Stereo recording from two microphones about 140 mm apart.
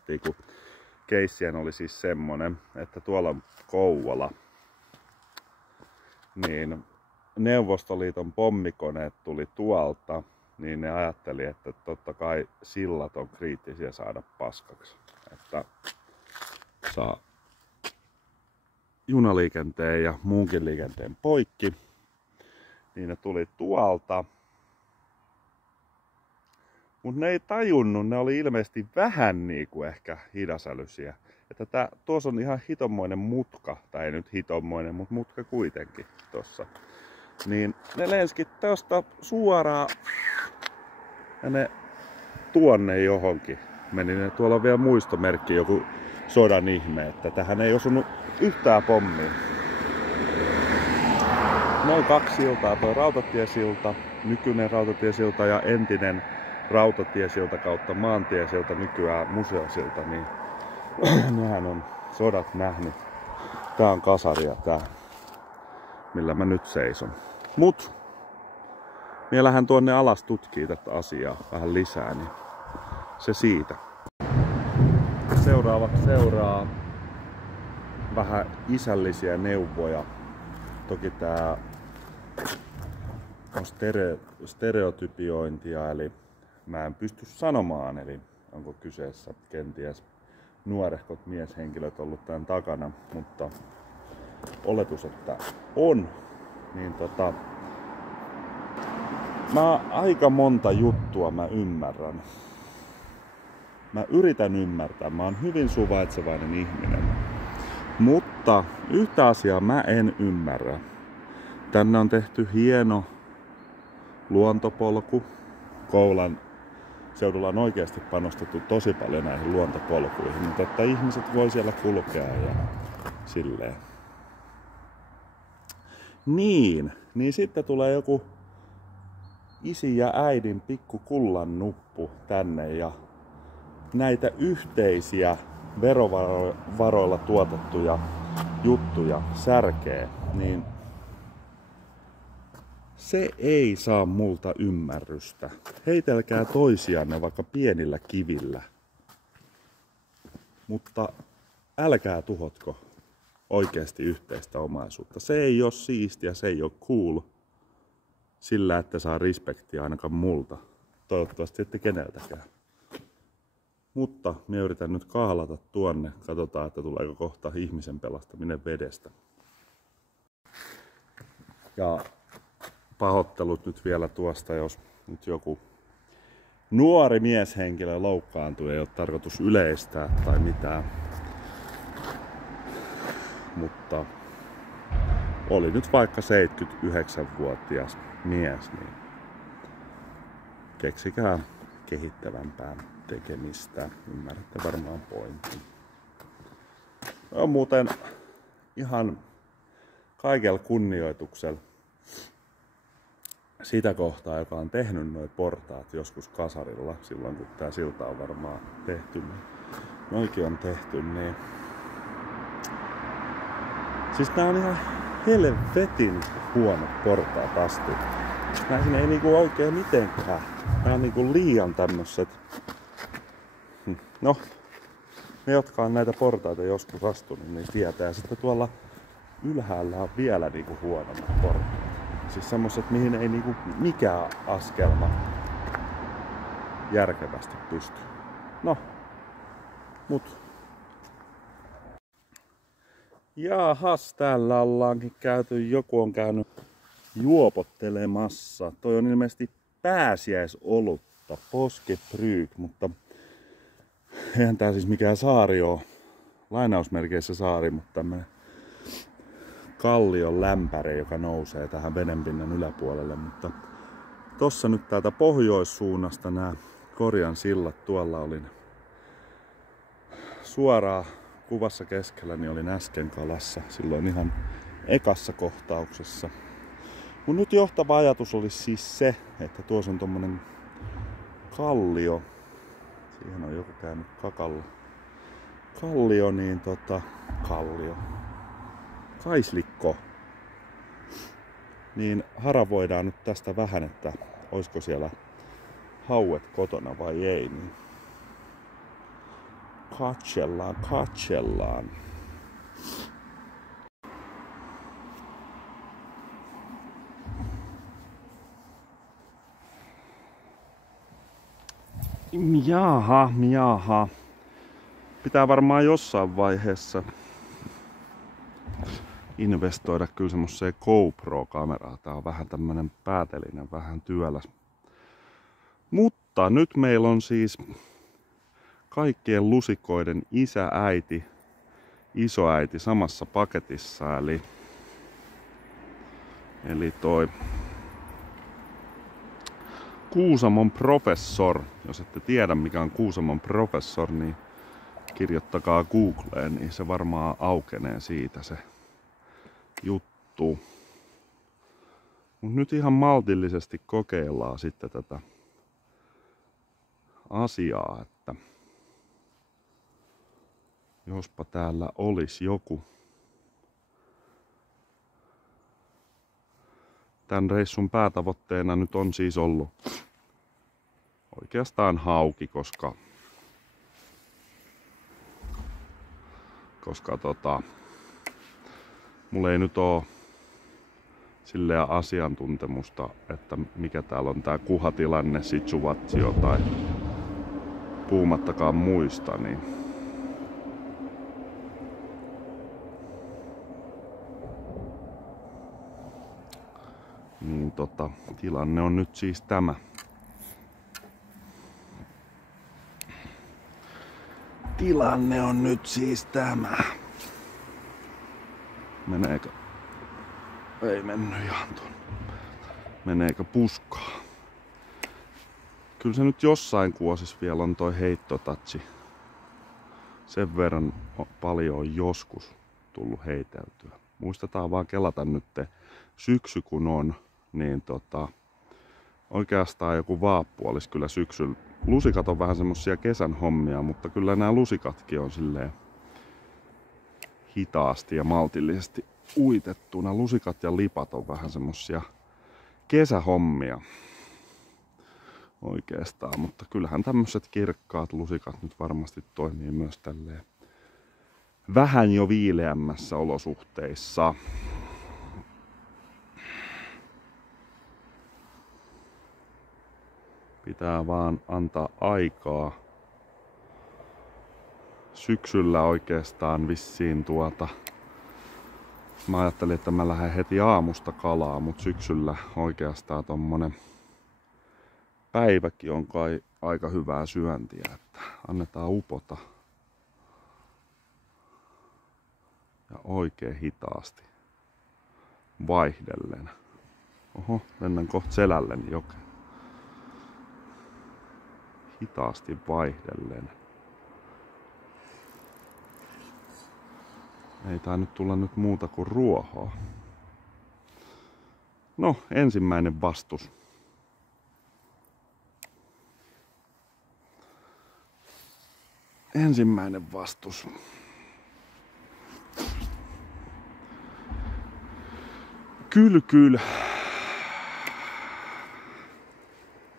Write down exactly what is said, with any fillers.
kun keissien oli siis semmonen, että tuolla on Kouvola, niin Neuvostoliiton pommikoneet tuli tuolta, niin ne ajatteli, että totta kai sillat on kriittisiä saada paskaksi. Että saa junaliikenteen ja muunkin liikenteen poikki. Niin ne tuli tuolta. Mutta ne ei tajunnut, ne oli ilmeisesti vähän niinku ehkä hidasälyisiä. Että tää, tuossa on ihan hitommoinen mutka, tai ei nyt hitommoinen, mutta mutka kuitenkin tossa. Niin ne lenski tosta suoraan ja ne tuonne johonkin meni. Ne, tuolla on vielä muistomerkki, joku sodan ihme, että tähän ei osunut yhtään pommia. Noin kaksi siltaa, toi rautatiesilta, nykyinen rautatiesilta ja entinen rautatiesilta kautta maantiesilta, nykyään museosilta, niin nehän on sodat nähnyt. Tää on kasaria tää, millä mä nyt seison. Mut minä lähden tuonne alas tutkii tätä asiaa vähän lisää, niin se siitä. Seuraavaksi seuraa vähän isällisiä neuvoja. Toki tää on stere, stereotypiointia, eli mä en pysty sanomaan, eli onko kyseessä kenties nuorehkot mieshenkilöt ollut tämän takana, mutta oletus, että on, niin tota, mä aika monta juttua mä ymmärrän. Mä yritän ymmärtää, mä oon hyvin suvaitsevainen ihminen, mutta yhtä asiaa mä en ymmärrä. Tänne on tehty hieno luontopolku. Kouvolan seudulla on oikeasti panostettu tosi paljon näihin luontopolkuihin, mutta että ihmiset voi siellä kulkea ja silleen. Niin, niin sitten tulee joku isi ja äidin pikku kullan nuppu tänne ja näitä yhteisiä verovaroilla tuotettuja juttuja särkee, niin se ei saa multa ymmärrystä. Heitelkää toisianne vaikka pienillä kivillä, mutta älkää tuhotko oikeasti yhteistä omaisuutta. Se ei ole siistiä, se ei ole cool sillä, että saa respektiä ainakaan multa. Toivottavasti ette keneltäkään. Mutta minä yritän nyt kahlata tuonne. Katsotaan, että tuleeko kohta ihmisen pelastaminen vedestä. Ja pahoittelut nyt vielä tuosta, jos nyt joku nuori mieshenkilö loukkaantuu, ei ole tarkoitus yleistää tai mitään. Mutta oli nyt vaikka seitsemänkymmentäyhdeksänvuotias mies, niin keksikää kehittävämpää tekemistä. Ymmärrätte varmaan pointin. On muuten ihan kaikella kunnioituksella sitä kohtaa, joka on tehnyt nuo portaat joskus kasarilla, silloin kun tää silta on varmaan tehty, noikin on tehty, niin siis nää on ihan helvetin huonot portaat asti. Näihin ei niinku oikein mitenkään. Nää on niinku liian tämmöset. No, ne jotka on näitä portaita joskus astunut, niin tietää. Ja sitten tuolla ylhäällä on vielä niinku huonommat portaat. Siis semmoset, mihin ei niinku mikään askelma järkevästi pysty. No, mut. Jaahas, täällä ollaankin käyty, joku on käynyt juopottelemassa. Toi on ilmeisesti pääsiäisolutta, Påskebryg, mutta eihän tää siis mikään saari oo. Lainausmerkeissä saari, mutta tämmönen kallion lämpäre, joka nousee tähän vedenpinnan yläpuolelle. Mutta tossa nyt täältä pohjoissuunnasta nämä Korjan sillat, tuolla olin suoraan kuvassa keskellä niin olin äsken kalassa silloin ihan ekassa kohtauksessa. Mun nyt johtava ajatus olisi siis se, että tuossa on tommonen kallio. Siihen on joku käynyt kakalla. Kallio, niin tota... Kallio. Kaislikko. Niin haravoidaan nyt tästä vähän, että olisiko siellä hauet kotona vai ei. Niin katsellaan, katsellaan. Jaha, jaha. Pitää varmaan jossain vaiheessa investoida kyllä semmoseen GoPro-kameraan. Tää on vähän tämmönen päätelinen, vähän työläs. Mutta nyt meillä on siis kaikkien lusikoiden isä, äiti, isoäiti samassa paketissa. Eli, eli toi Kuusamon Professor. Jos ette tiedä mikä on Kuusamon Professor, niin kirjoittakaa Googleen, niin se varmaan aukenee siitä se juttu. Mut nyt ihan maltillisesti kokeillaan sitten tätä asiaa, että jospa täällä olisi joku tämän reissun päätavoitteena nyt on siis ollut oikeastaan hauki, koska koska tota mulla ei nyt oo silleen asiantuntemusta, että mikä täällä on tää kuhatilanne, situaatio tai puhumattakaan muista, niin niin tota tilanne on nyt siis tämä. Tilanne on nyt siis tämä. Meneekö? Ei mennyt ihan tonne. Meneekö puskaa? Kyllä se nyt jossain kuosissa vielä on toi heittotatsi. Sen verran paljon on joskus tullut heiteltyä. Muistetaan vaan kelata nyt syksy kun on, niin tota, oikeastaan joku vaappu olisi kyllä syksyllä. Lusikat on vähän semmosia kesän hommia, mutta kyllä nämä lusikatkin on silleen hitaasti ja maltillisesti uitettuna. Lusikat ja lipat on vähän semmosia kesähommia oikeastaan, mutta kyllähän tämmöiset kirkkaat lusikat nyt varmasti toimii myös tälleen vähän jo viileämmässä olosuhteissa. Pitää vaan antaa aikaa. Syksyllä oikeastaan vissiin tuota... Mä ajattelin, että mä lähden heti aamusta kalaa, mutta syksyllä oikeastaan tommonen päiväkin on kai aika hyvää syöntiä, että annetaan upota. Ja oikein hitaasti. Vaihdellen. Oho, mennään kohta selälle jokeen. Hitaasti vaihdellen. Ei tainnut tulla nyt muuta kuin ruohoa. No, ensimmäinen vastus. Ensimmäinen vastus. Kyl, kyl.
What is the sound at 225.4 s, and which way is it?
Speech, 20° left (ahead or behind).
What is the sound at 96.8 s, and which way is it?
Speech, 30° left (ahead or behind).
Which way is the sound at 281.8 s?
25° left (ahead or behind).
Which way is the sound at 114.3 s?
30° left (ahead or behind).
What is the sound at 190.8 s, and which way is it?
Speech, 25° left (ahead or behind).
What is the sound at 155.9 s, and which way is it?
Speech, 40° left (ahead or behind).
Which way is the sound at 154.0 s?
35° left (ahead or behind).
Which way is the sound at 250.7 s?
30° left (ahead or behind).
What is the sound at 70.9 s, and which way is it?
Speech, 30° left (ahead or behind).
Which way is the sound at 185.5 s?
35° left (ahead or behind).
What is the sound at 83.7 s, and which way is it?
Speech, 30° left (ahead or behind).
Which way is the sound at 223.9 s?
35° left (ahead or behind).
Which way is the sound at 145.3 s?
25° left (ahead or behind).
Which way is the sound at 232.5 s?
25° left (ahead or behind).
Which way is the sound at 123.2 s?
90° left.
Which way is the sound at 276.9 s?
55° left (ahead or behind).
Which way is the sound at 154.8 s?
70° left (ahead or behind).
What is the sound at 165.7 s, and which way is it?
Speech, 40° left (ahead or behind).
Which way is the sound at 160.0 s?
35° left (ahead or behind).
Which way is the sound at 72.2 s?
15° left (ahead or behind).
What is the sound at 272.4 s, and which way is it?
Speech, 30° left (ahead or behind).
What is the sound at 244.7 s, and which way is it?
Speech, 5° left (ahead or behind).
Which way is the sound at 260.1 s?
35° left (ahead or behind).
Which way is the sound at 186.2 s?
20° left (ahead or behind).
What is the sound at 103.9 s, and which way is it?
Speech, 50° left (ahead or behind).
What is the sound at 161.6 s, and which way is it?
Speech, 40° left (ahead or behind).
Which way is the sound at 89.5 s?
25° left (ahead or behind).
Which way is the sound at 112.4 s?
35° left (ahead or behind).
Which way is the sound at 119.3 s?
45° left (ahead or behind).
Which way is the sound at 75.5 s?
25° left (ahead or behind).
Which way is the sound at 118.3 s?
65° left (ahead or behind).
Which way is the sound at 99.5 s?
35° left (ahead or behind).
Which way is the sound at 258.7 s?
30° left (ahead or behind).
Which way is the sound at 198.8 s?
30° left (ahead or behind).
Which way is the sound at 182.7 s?
30° left (ahead or behind).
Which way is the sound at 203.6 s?
15° left (ahead or behind).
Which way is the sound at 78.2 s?
30° left (ahead or behind).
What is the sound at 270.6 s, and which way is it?
Speech, 15° left (ahead or behind).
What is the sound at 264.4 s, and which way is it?
Speech, 20° left (ahead or behind).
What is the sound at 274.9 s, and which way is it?
Speech, 35° left (ahead or behind).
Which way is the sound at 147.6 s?
50° left (ahead or behind).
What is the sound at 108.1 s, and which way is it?
Speech, 60° left (ahead or behind).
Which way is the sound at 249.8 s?
10° left (ahead or behind).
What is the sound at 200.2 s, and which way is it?
Speech, 20° left (ahead or behind).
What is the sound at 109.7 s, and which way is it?
Speech, 20° left (ahead or behind).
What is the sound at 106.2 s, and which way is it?
Speech, 60° left (ahead or behind).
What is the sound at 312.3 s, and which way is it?
Speech, 5° right (ahead or behind).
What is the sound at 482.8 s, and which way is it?
Speech, centre (ahead or behind).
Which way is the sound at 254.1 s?
25° left (ahead or behind).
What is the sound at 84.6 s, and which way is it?
Speech, 40° left (ahead or behind).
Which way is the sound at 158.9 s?
20° left (ahead or behind).